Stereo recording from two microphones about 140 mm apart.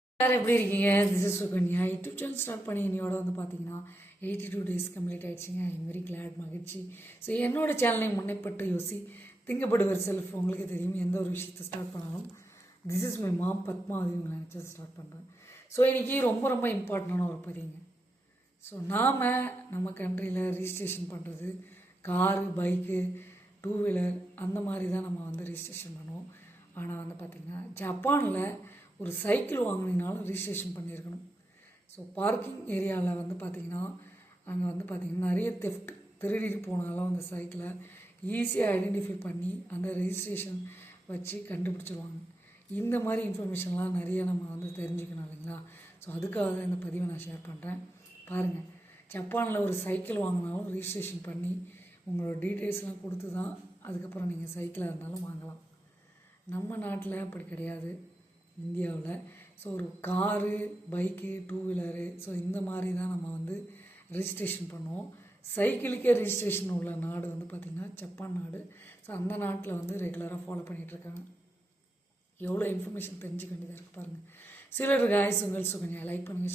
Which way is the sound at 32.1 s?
15° left (ahead or behind).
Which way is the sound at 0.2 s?
15° left (ahead or behind).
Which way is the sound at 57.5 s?
15° left (ahead or behind).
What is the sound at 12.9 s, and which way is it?
A woman's voice, 20° left (ahead or behind).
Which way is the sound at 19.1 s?
15° left (ahead or behind).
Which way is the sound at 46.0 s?
15° left (ahead or behind).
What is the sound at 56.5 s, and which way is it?
A woman's voice, 15° left (ahead or behind).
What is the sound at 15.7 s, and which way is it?
A woman's voice, 15° left (ahead or behind).